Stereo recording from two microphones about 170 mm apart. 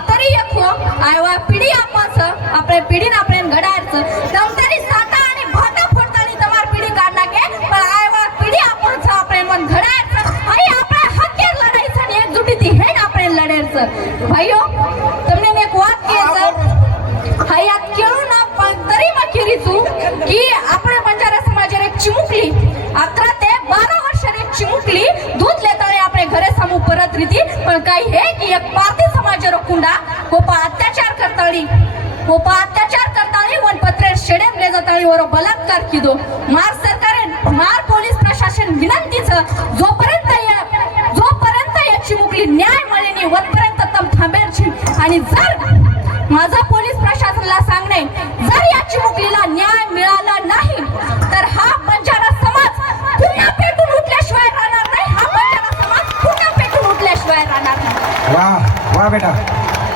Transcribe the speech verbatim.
तरी यखो आयवा पीढ़ी आपस अपने पीढ़ी ना अपने गडारच तम तरी साता आणि भाता फोडतानी तमार पीढ़ी काढ नाके पण आयवा पीढ़ी आपस अपने मन गडारच आणि आपले हक्के लढाई छे एकजुटीથી हेड अपने लढेरच भाईओ તમને એક વાત કહે છે હયાત કેવું ના તરી માં કીરીશું की આપણે બંજારા સમાજરે એક ચીમુકલી આકરા તે બાरा વર્ષની ચીમુકલી दूध લેતાને આપણે ઘરે સામુ પરત રીતી પણ કાઈ હે की એક પારતી समाजरो कुंडा कोपा अत्याचार करताळी कोपा अत्याचार करताळी वन पत्रे शेडेम ले जाताळी वरो बलात्कार किदो मार सरकारे मार पोलीस प्रशासन विनंती छ जोपर्यंत या जोपर्यंत याची मुकली न्याय मिळेनी वतपर्यंत तम थांबेल छी आणि जर माझा पोलीस प्रशासनाला सांगणे जर याची मुकलीला न्याय मिळाला नाही तर हा बंजारा समाज पुन्हा पेटून उठल्याशिवाय राहणार नाही हा बंजारा समाज पुन्हा पेटून उठल्याशिवाय राहणार नाही वाह वाह बेटा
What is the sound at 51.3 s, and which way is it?
Chuckle, 55° left (ahead or behind).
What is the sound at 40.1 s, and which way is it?
Chatter, 60° left (ahead or behind).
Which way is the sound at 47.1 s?
55° left (ahead or behind).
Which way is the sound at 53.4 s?
55° left (ahead or behind).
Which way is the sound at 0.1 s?
60° left (ahead or behind).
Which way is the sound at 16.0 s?
55° left (ahead or behind).